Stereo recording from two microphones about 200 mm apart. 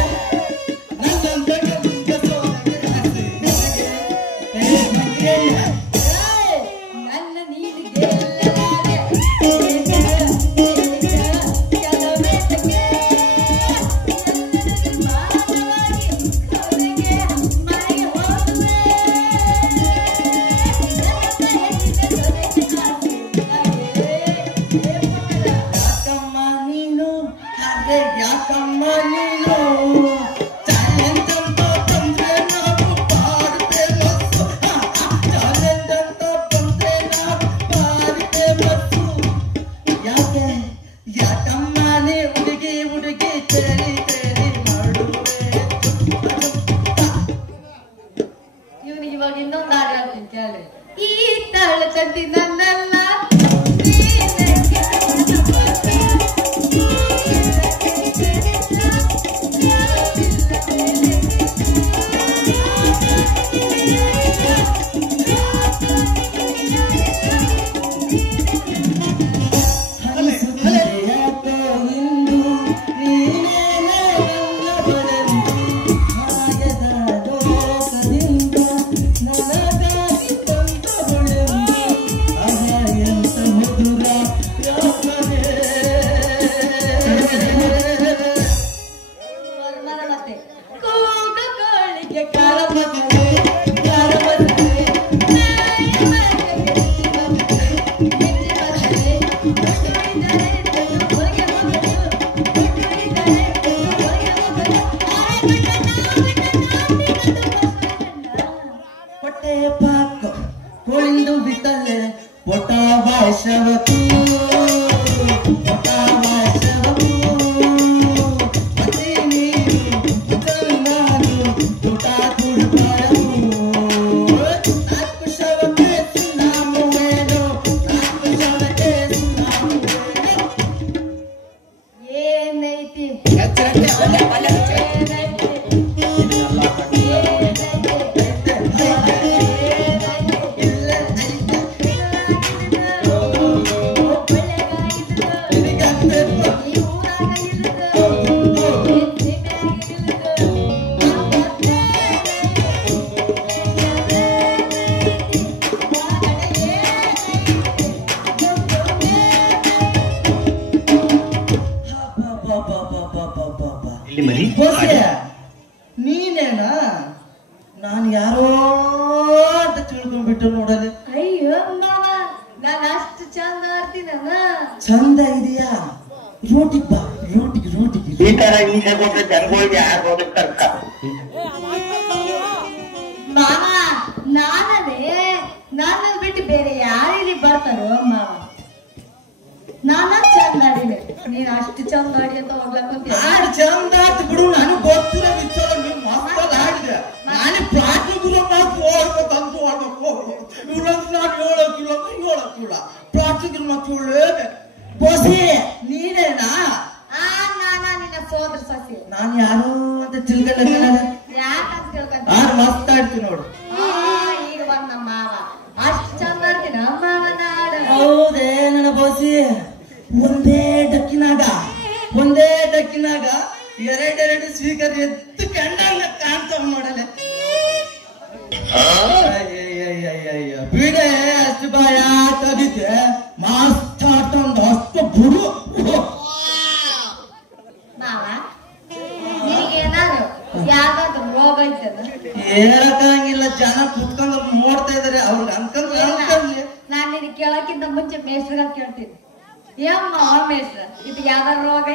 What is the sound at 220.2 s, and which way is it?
Music, 55° right (ahead or behind).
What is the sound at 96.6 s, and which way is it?
Tabla, 45° right (ahead or behind).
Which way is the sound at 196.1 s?
55° right (ahead or behind).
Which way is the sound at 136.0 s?
40° right (ahead or behind).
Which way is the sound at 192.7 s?
55° right (ahead or behind).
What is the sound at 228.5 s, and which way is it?
Sheep, 45° right (ahead or behind).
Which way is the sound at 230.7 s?
55° right (ahead or behind).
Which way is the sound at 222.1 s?
55° right (ahead or behind).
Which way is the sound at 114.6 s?
40° right (ahead or behind).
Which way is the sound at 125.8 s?
45° right (ahead or behind).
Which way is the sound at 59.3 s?
45° right (ahead or behind).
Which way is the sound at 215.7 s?
55° right (ahead or behind).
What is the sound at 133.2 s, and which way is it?
Music, 45° right (ahead or behind).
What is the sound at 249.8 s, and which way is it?
A woman's voice, 50° right (ahead or behind).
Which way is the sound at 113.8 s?
40° right (ahead or behind).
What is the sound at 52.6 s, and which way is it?
Music, 55° right (ahead or behind).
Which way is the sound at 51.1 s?
55° right (ahead or behind).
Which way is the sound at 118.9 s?
45° right (ahead or behind).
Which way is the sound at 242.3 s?
55° right (ahead or behind).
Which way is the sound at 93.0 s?
45° right (ahead or behind).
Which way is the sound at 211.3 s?
55° right (ahead or behind).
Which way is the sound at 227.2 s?
40° right (ahead or behind).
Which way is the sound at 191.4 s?
55° right (ahead or behind).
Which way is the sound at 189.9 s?
55° right (ahead or behind).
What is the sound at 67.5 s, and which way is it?
Music, 45° right (ahead or behind).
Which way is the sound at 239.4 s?
55° right (ahead or behind).